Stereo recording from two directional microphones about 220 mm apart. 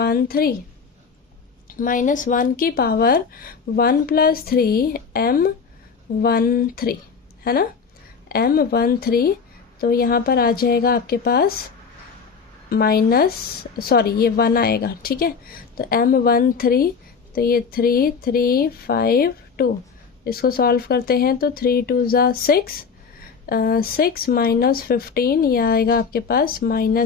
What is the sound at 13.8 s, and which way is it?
Speech, 45° left (ahead or behind).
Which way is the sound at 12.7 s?
45° left (ahead or behind).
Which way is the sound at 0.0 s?
45° left (ahead or behind).